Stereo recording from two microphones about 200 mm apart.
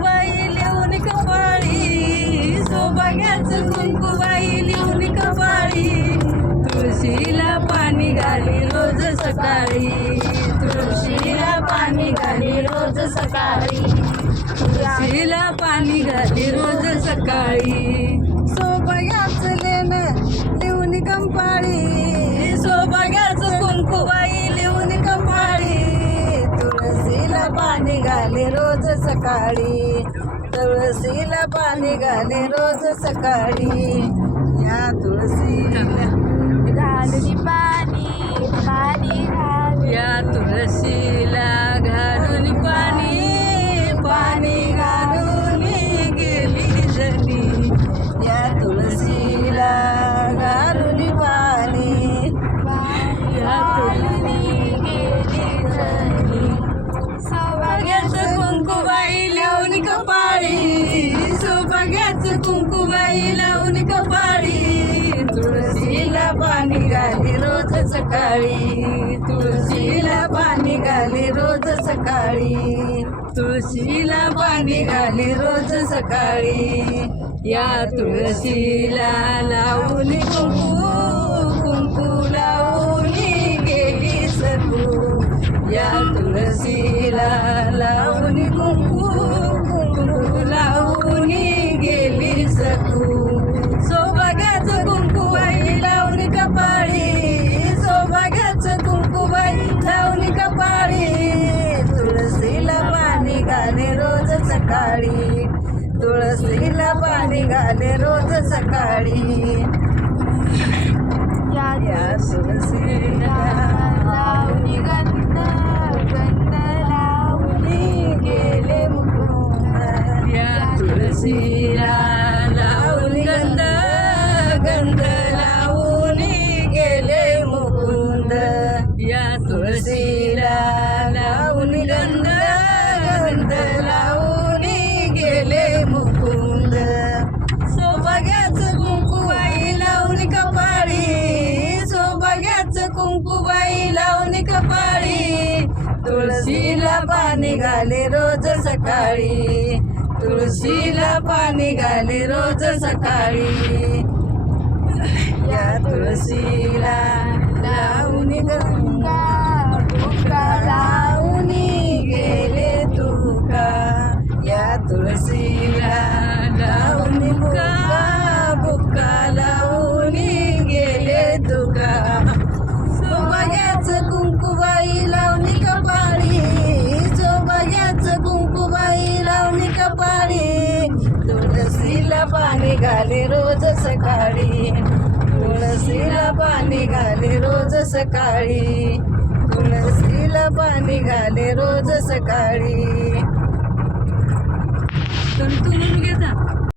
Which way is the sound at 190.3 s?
55° right (ahead or behind).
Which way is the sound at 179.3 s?
60° right (ahead or behind).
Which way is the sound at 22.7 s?
70° right (ahead or behind).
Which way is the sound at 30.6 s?
50° right (ahead or behind).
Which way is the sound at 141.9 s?
55° right (ahead or behind).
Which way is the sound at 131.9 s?
65° right (ahead or behind).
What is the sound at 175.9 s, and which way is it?
Music, 65° right (ahead or behind).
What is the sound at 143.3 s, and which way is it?
Music, 55° right (ahead or behind).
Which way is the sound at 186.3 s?
45° right (ahead or behind).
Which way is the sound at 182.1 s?
45° right (ahead or behind).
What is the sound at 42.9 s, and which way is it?
Music, 90° right.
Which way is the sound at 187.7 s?
55° right (ahead or behind).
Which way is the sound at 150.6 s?
50° right (ahead or behind).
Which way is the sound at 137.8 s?
60° right (ahead or behind).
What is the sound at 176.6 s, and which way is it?
Vehicle, 65° right (ahead or behind).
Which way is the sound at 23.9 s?
75° right (ahead or behind).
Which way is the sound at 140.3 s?
60° right (ahead or behind).